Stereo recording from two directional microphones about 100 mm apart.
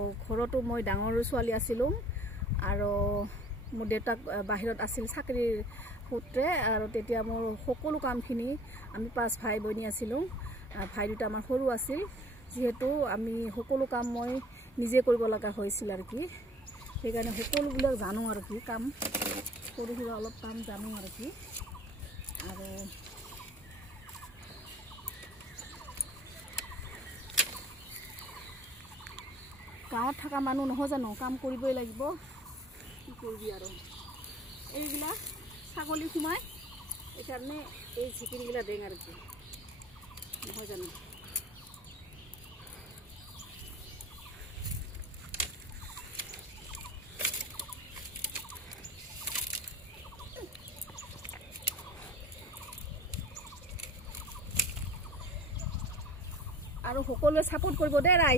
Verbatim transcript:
ঘৰতো মই ডাঙৰ ছোৱালী আছিলোঁ আৰু মোৰ দেউতাক বাহিৰত আছিল চাকৰিৰ সূত্ৰে আৰু তেতিয়া মোৰ সকলো কামখিনি আমি পাঁচ ভাই বনি আছিলোঁ ভাই দুটা আমাৰ সৰু আছিল যেহেতু আমি সকলো কাম মই নিজে কৰিব লগা হৈছিল আৰু কি সেইকাৰণে সকলোবিলাক জানো আৰু কি কাম সৰু সুৰা অলপ কাম জানো আৰু কি আৰু গাঁৱত থকা মানুহ নহয় জানো কাম কৰিবই লাগিব কি কৰিবি আৰু এইবিলাক ছাগলী সোমাই এইকাৰণে এই ঝিকিৰিবিলাক দেং আৰু কি নহয় জানো আৰু সকলোৱে ছাপোৰ্ট কৰিব দে ৰাইজ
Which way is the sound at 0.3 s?
25° left (ahead or behind).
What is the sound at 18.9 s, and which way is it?
Speech, 25° right (ahead or behind).